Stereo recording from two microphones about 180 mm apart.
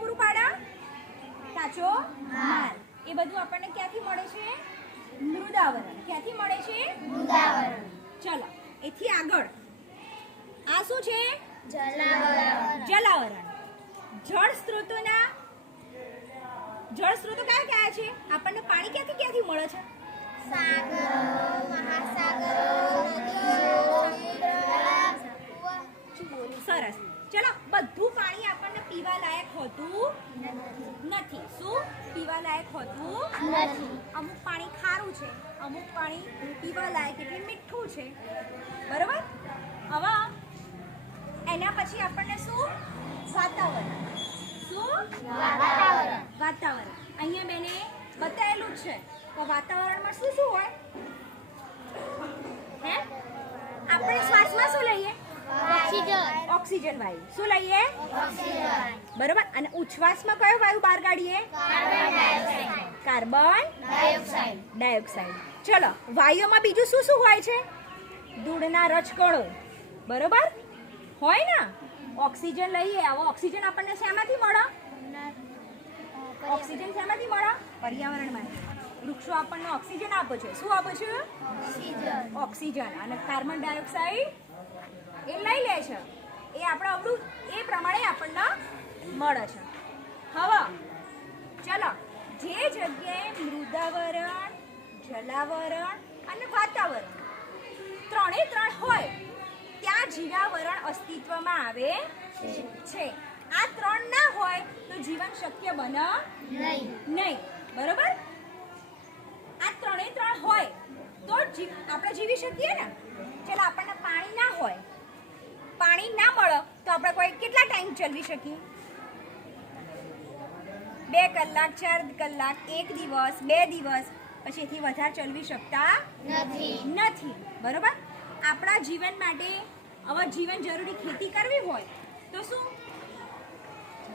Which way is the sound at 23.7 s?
25° left (ahead or behind).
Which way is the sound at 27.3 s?
50° right (ahead or behind).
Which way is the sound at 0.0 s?
15° right (ahead or behind).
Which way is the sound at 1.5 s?
15° right (ahead or behind).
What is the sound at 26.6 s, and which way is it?
Music, 50° right (ahead or behind).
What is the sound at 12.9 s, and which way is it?
A woman's voice, 35° right (ahead or behind).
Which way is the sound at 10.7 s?
25° right (ahead or behind).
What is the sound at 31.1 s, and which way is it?
Chatter, 25° right (ahead or behind).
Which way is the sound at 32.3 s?
15° right (ahead or behind).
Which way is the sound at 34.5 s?
5° left (ahead or behind).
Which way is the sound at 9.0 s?
45° right (ahead or behind).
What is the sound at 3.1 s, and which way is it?
A woman's voice, 30° right (ahead or behind).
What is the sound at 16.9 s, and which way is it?
A woman's voice, 40° right (ahead or behind).